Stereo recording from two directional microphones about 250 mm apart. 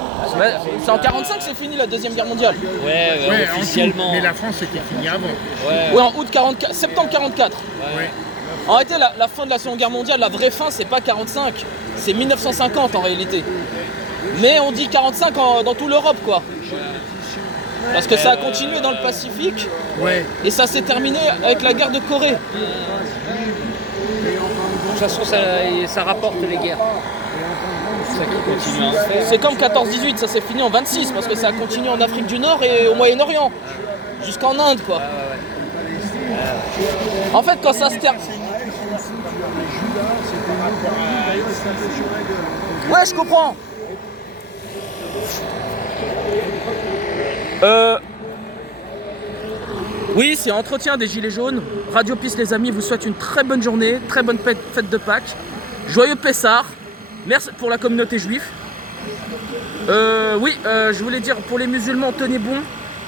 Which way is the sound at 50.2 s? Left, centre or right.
Right.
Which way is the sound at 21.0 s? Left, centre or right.
Right.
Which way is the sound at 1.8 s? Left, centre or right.
Right.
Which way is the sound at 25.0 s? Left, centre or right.
Right.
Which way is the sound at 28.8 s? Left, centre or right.
Right.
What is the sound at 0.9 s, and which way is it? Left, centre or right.
A man's voice, right.